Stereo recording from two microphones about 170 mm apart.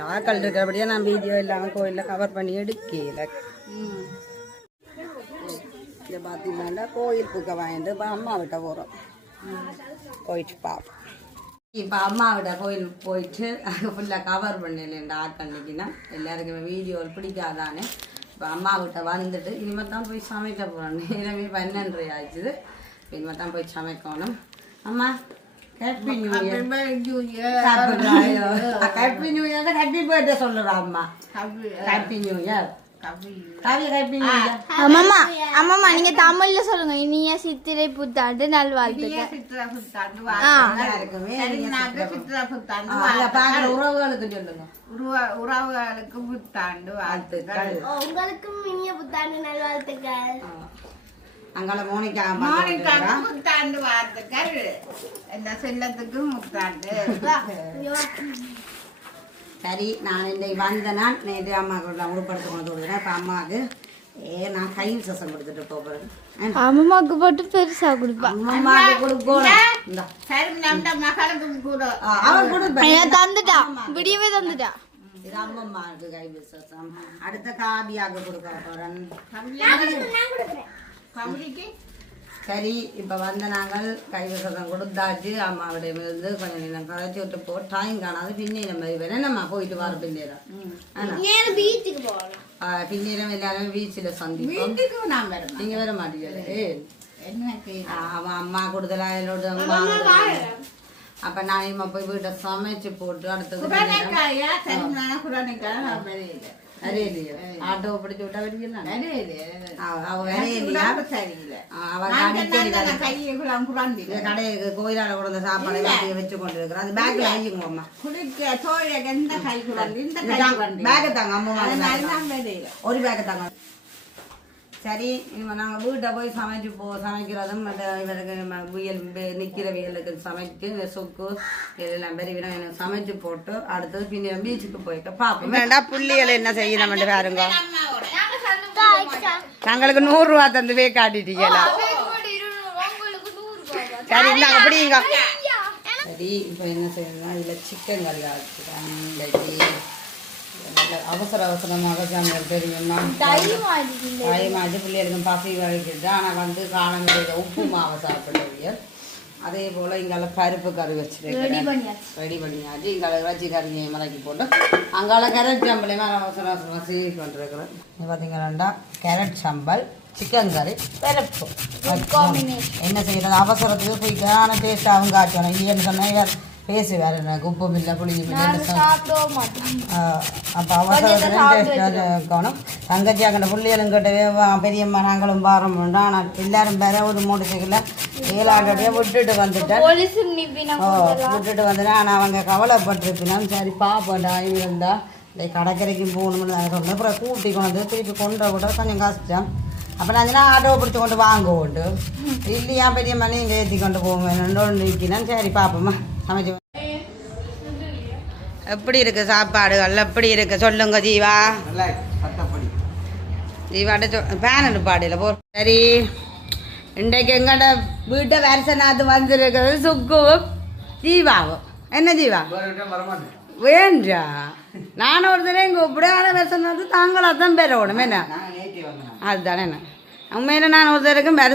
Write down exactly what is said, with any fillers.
ஆக்கள் இருக்கிறபடியா நான் வீடியோ இல்லாமல் கோயிலில் கவர் பண்ணி எடுக்கல. இதை பார்த்தீங்கன்னா கோயில் பூக்க வாங்கிட்டு இப்போ அம்மா விட்ட போகிறோம். போயிட்டு பார்ப்போம். இப்போ அம்மா விட்ட கோயில் போயிட்டு அங்கே ஃபுல்லாக கவர் பண்ணல இந்த ஆக்கண்ணிக்குன்னா எல்லாருக்குமே வீடியோ பிடிக்காதானே. இப்போ அம்மா விட்ட வந்துட்டு இனிமேல் தான் போய் சமைக்க போகிறோம். நேரமே பன்னெண்டு ஆயிடுச்சு. இனிமேல் தான் போய் சமைக்கணும். அம்மா happy new year. Happy new year happy birthday சொல்லுறா அம்மா. Happy new year. அம்மா அம்மா நீங்க தமிழ்ல சொல்லுங்க. இனிய சித்திரை புத்தாண்டு நல்வாழ்த்துக்கள். உறவுகளுக்கு சொல்லுங்க. உறவுகளுக்கு புத்தாண்டு வாழ்த்துக்கள். உங்களுக்கும் இனிய புத்தாண்டு நல்வாழ்த்துக்கள். அங்கால மோனிகா மோனிகா புத்தாண்டு வாழ்த்துக்கள். எல்லா செல்லத்துக்கும் புத்தாண்டு. சரி, நான் இன்றைக்கு வந்தேன்னா நேற்று அம்மாவுக்கு உடுப்படுத்த கொண்டு விடுறேன். இப்போ அம்மாவுக்கு ஏ நான் கையில் சசம் கொடுத்துட்டு போகிறேன். அம்மாவுக்கு போட்டு பெருசாக கொடுப்பேன். அம்மாவுக்கு கொடுக்கணும். அவன் கொடுப்பேன். தந்துட்டான், விடியவே தந்துட்டான். இது அம்மம்மாவுக்கு கை விசேஷம். அடுத்த காபியாக கொடுக்க போகிறேன். சரி, இப்போ வந்து நாங்கள் கைவசம் கொடுத்தாச்சு. அம்மாவிடையே இருந்து கொஞ்சம் நேரம் கரைச்சி விட்டு போ டைம் காணாது. பின்னேரம் மாதிரி வேணும் நம்ம போயிட்டு வர. பின்னேரம் பீச்சுக்கு போகலாம். பின்னேரம் எல்லாருமே பீச்சில் சந்திப்போம். நீங்க வர மாட்டீங்களே. அவன் அம்மா கொடுத்தலா அப்ப நான் இம்மா போய் வீட்டை சமைச்சு போட்டு அடுத்தது ஆட்டோ பிடிச்சு விட்டா வரீங்களா? கடைக்கு கோயிலால கொடுத்த சாப்பாடு வச்சு கொண்டு இருக்கிறோம். அந்த பேக்ல ஐயுங்கம்மா பேக்கை தாங்க அம்மா ஒரு பேக்கை தாங்க. சரி, இவன் நாங்கள் வீட்டை போய் சமைச்சு போ சமைக்கிறதும் இவருக்கு புயல் நிற்கிற வெயிலுக்கு சமைச்சு சொக்கு இதெல்லாம் பெரிய எனக்கு சமைச்சு போட்டு அடுத்தது பின்ன பீச்சுக்கு போயிட்டு பார்ப்போம். வேண்டாம் புள்ளிகளை என்ன செய்யணும் பாருங்க. தங்களுக்கு நூறு ரூபா தந்து போய் காட்டிட்டீங்களா? சரி, இந்தாங்க அப்படிங்க. சரி, இப்போ என்ன செய்யணும்னா இதில் சிக்கன் கறி ஆச்சுதான். அவசர அவசரமாக சமையல் தெரியுமா? டைம் ஆச்சு. பிள்ளைகளுக்கும் பசி வலிக்கிட்டு ஆனால் வந்து காண முடியல. உப்பு மாவை சாப்பிடுவீங்க. அதே போல் இங்கால பருப்பு கறி வச்சுருக்கேன். ரெடி பண்ணியாச்சு. இங்கால வச்சு கறியை மலைக்கி போட்டு அங்கால கேரட் சம்பளையுமா அவசர அவசரமாக சீரி கொண்டிருக்கிறேன். பார்த்தீங்கன்னா கேரட் சம்பல் சிக்கன் கறி பருப்பு என்ன செய்யறது அவசரத்துக்கு போய்க்கான டேஸ்ட் அவங்க காட்டணும். இல்லைன்னு சொன்னால் பேசி வேற எனக்கு உப்பு இல்லை புளிஞ்சு அப்போ அவசரம் தங்கச்சி அங்கே புள்ளிகளும் கேட்டவே பெரியம்மா நாங்களும் பாரம் உண்டு. ஆனால் எல்லாரும் வேற ஒரு மூட்டை சைக்கிளில் ஏழாட்டே விட்டுட்டு வந்துட்டேன். ஓ விட்டுட்டு வந்துட்டேன். ஆனால் அவங்க கவலைப்பட்டிருப்பினா சரி பாப்பா இருந்தா இந்த கடற்கரைக்கும் போகணும்னு நான் சொன்னேன். அப்புறம் கூட்டி கொண்டு திருப்பி கொண்டு விட கொஞ்சம் கஷ்டம். அப்போ நான் என்ன ஆட்டோவை பிடிச்சி கொண்டு வாங்க உண்டு. இல்லையா பெரியம்மா நீங்கள் ஏற்றி கொண்டு போவோம் ரெண்டு நிற்கினா சரி பாப்போம்மா சமைச்சு. எப்படி இருக்கு சாப்பாடுகள்? எப்படி இருக்கு சொல்லுங்க ஜீவா. ஜீவாட்ட சொ பேனல் பாடியில் போ. சரி, இன்றைக்கு எங்கள்ட வீட்டை வருஷனாத்து வந்துருக்கிறது சுக்குவும் ஜீவாவும். என்ன ஜீவா வேண்டா? நானும் ஒரு தடவை இங்கே இப்படியான வருஷனாத்து தாங்களாக தான் பெறணும். என்ன அதுதானே என்ன உண்மையில நான் ஒரு தடவைக்கும்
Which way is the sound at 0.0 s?
5° left (ahead or behind).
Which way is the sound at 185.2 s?
25° left (ahead or behind).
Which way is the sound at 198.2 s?
20° left (ahead or behind).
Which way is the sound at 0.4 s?
5° left (ahead or behind).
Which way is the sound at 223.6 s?
10° left (ahead or behind).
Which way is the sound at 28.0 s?
25° right (ahead or behind).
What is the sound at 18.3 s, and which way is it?
Speech, 20° right (ahead or behind).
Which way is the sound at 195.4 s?
20° left (ahead or behind).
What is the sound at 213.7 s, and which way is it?
Speech, centre (ahead or behind).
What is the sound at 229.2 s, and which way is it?
A woman's voice, 5° left (ahead or behind).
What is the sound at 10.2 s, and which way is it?
Speech, 15° left (ahead or behind).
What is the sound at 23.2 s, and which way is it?
A child's voice, 25° right (ahead or behind).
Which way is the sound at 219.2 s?
20° left (ahead or behind).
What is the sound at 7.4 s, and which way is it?
Speech, 20° left (ahead or behind).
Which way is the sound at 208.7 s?
10° left (ahead or behind).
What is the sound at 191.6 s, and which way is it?
Speech, 30° left (ahead or behind).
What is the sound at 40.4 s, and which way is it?
A child's voice, 25° right (ahead or behind).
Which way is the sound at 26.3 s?
Centre (ahead or behind).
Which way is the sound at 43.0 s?
15° right (ahead or behind).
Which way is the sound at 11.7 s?
20° right (ahead or behind).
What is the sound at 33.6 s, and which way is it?
A woman's voice, 15° right (ahead or behind).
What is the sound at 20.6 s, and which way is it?
Speech, 20° right (ahead or behind).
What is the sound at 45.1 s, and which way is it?
Speech, 5° left (ahead or behind).